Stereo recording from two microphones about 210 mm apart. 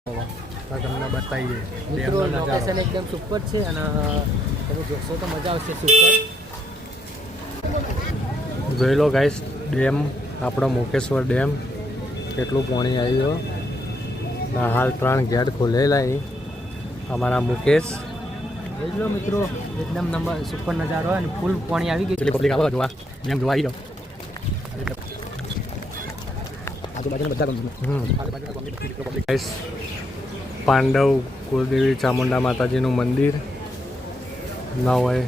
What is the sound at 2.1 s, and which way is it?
Speech, 15° right (ahead or behind).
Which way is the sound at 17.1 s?
5° left (ahead or behind).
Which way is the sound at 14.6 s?
10° left (ahead or behind).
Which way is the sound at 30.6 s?
Centre (ahead or behind).